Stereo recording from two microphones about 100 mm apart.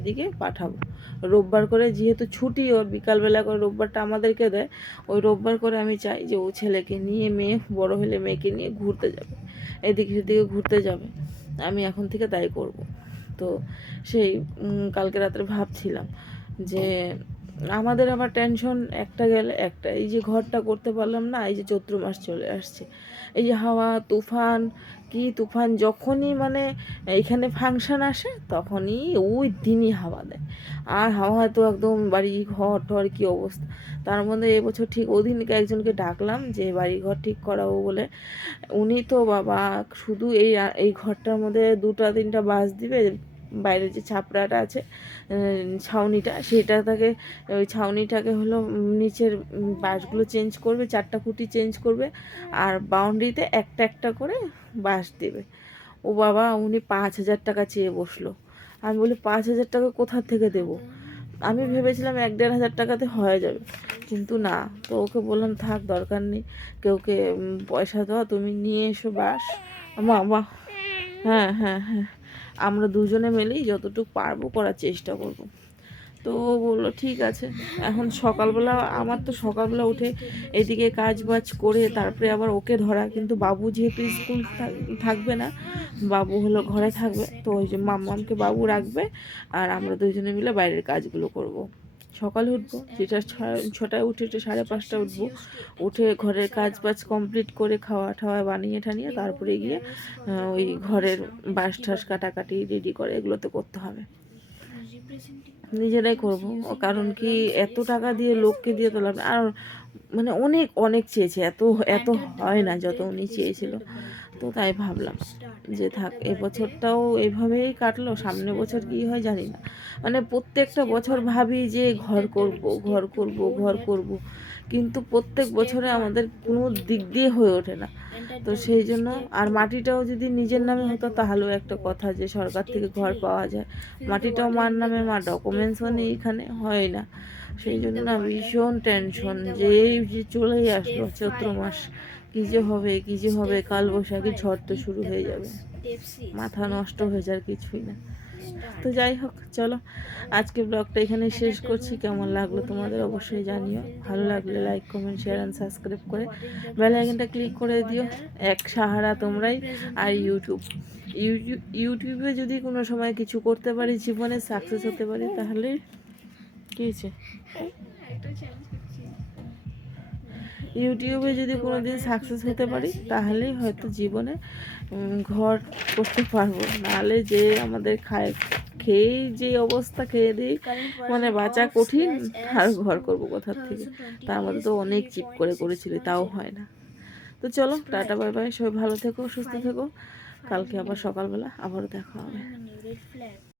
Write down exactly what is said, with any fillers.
দিকে পাঠাবো। রোববার করে যেহেতু ছুটি, ওর বিকালবেলা করে রোববারটা আমাদেরকে দেয়, ওই রোববার করে আমি চাই যে ও ছেলেকে নিয়ে, মেয়ে বড় হলে মেয়েকে নিয়ে ঘুরতে যাবে, এদিকে সেদিকে ঘুরতে যাবে। আমি এখন থেকে তাই করব। তো সেই কালকে রাত্রে ভাবছিলাম যে আমাদের আবার টেনশন একটা গেলে একটা, এই যে ঘরটা করতে পারলাম না, এই যে চৈত্র মাস চলে আসছে, এই যে হাওয়া তুফান, কি তুফান, যখনই মানে এইখানে ফাংশান আসে তখনই ওই দিনই হাওয়া দেয়, আর হাওয়া তো একদম বাড়ি ঘর টর কী অবস্থা। তার মধ্যে এবছর ঠিক ওদিনকে একজনকে ডাকলাম যে বাড়ি ঘর ঠিক করাবো বলে, উনি তো বাবা শুধু এই এই ঘরটার মধ্যে দুটা তিনটা বাস দিবে, বাইরে যে ছাপড়াটা আছে ছাউনিটা, সেটা তাকে ওই ছাউনিটাকে হলো নিচের বাঁশগুলো চেঞ্জ করবে, চারটা খুঁটি চেঞ্জ করবে, আর বাউন্ডারিতে একটা একটা করে বাঁশ দেবে। ও বাবা উনি পাঁচ হাজার টাকা চেয়ে বসলো। আমি বলি পাঁচ হাজার টাকা কোথা থেকে দেবো? আমি ভেবেছিলাম এক দেড় হাজার টাকাতে হয়ে যাবে, কিন্তু না। তো ওকে বললাম থাক, দরকার নেই, কেউকে পয়সা দেওয়া, তুমি নিয়ে এসো বাঁশ। মা মা হ্যাঁ হ্যাঁ হ্যাঁ আমরা দুজনে মিলেই যতটুকু পারবো করার চেষ্টা করব। তো বললো ঠিক আছে। এখন সকালবেলা আমার তো সকালবেলা উঠে এদিকে কাজ বাজ করে তারপরে আবার ওকে ধরা, কিন্তু বাবু যেহেতু স্কুল থাকবে না, বাবু হলো ঘরে থাকবে, তো ওই যে মাম্মামকে বাবু রাখবে, আর আমরা দুজনে মিলে বাইরের কাজগুলো করব। সকালে উঠবো, যেটা ছটায় উঠে উঠে সাড়ে পাঁচটা উঠবো, উঠে ঘরের কাজ বাজ কমপ্লিট করে খাওয়া ঠাওয়া বানিয়ে ঠানিয়ে তারপরে গিয়ে ওই ঘরের বাঁশ ঠাস কাটাকাটি রেডি করে এগুলোতে করতে হবে, নিজেরাই করব। কারণ কি এত টাকা দিয়ে লোককে দিয়ে তোলা, আর মানে অনেক অনেক চেয়েছে, এত এত হয় না যত উনি চেয়েছিল। তো তাই ভাবলাম যে থাক, এবছরটাও এভাবেই কাটলো, সামনে বছর কী হয় জানি না। মানে প্রত্যেকটা বছর ভাবি যে ঘর করব ঘর করব ঘর করব, কিন্তু প্রত্যেক বছরে আমাদের কোনো দিক দিয়ে হয়ে ওঠে না। তো সেই জন্য, আর মাটিটাও যদি নিজের নামে হতো তাহলেও একটা কথা যে সরকার থেকে ঘর পাওয়া যায়, মাটিটাও মার নামে, মা ডকুমেন্টসও নেই, এখানে হয় না। সেই জন্য না ভীষণ টেনশন যে এই যে চলেই আসলো চৈত্র মাস, কী যে হবে কী যে হবে, কাল বৈশাখী ঝড় তো শুরু হয়ে যাবে, মাথা নষ্ট হয়ে যাওয়ার কিছুই না। তো যাই হোক, চলো আজকে ব্লগটা এখানে শেষ করছি। কেমন লাগলো তোমাদের অবশ্যই জানিও, ভালো লাগলে like comment share and subscribe করে বেল আইকনটা ক্লিক করে দিও। এক সাহারা তোমরাই। আর ইউটিউব ইউটিউব ইউটিউবে যদি কোনো সময় কিছু করতে পারি, জীবনে সাকসেস হতে পারি, তাহলে কী হয়েছে, ইউটিউবে যদি কোনো দিন সাকসেস হতে পারি তাহলেই হয়তো জীবনে ঘর করতে পারবো। নাহলে যে আমাদের খায় খেয়েই যে অবস্থা, খেয়ে দিই মানে বাঁচা কঠিন, আর ঘর করবো কোথার থেকে। তার মধ্যে তো অনেক চিপ করে করেছিলি, তাও হয় না। তো চলো টাটা বাই বাই, সবাই ভালো থেকো, সুস্থ থেকো। কালকে আবার সকালবেলা আবারও দেখা হবে।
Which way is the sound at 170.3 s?
30° left (ahead or behind).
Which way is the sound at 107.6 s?
30° left (ahead or behind).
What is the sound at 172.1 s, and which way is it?
A woman's voice, 30° left (ahead or behind).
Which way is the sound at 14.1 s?
35° left (ahead or behind).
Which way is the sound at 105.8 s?
30° left (ahead or behind).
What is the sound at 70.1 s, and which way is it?
Speech, 45° left (ahead or behind).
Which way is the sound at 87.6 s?
40° left (ahead or behind).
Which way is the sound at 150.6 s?
30° left (ahead or behind).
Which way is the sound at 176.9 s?
30° left (ahead or behind).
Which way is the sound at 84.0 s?
90° left.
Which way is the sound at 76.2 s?
35° left (ahead or behind).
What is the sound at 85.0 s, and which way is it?
Speech, 35° left (ahead or behind).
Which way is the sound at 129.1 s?
30° left (ahead or behind).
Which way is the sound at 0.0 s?
45° left (ahead or behind).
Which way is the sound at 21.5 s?
35° left (ahead or behind).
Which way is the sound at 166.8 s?
35° left (ahead or behind).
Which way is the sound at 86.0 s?
40° left (ahead or behind).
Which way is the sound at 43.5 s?
35° left (ahead or behind).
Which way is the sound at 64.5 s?
30° left (ahead or behind).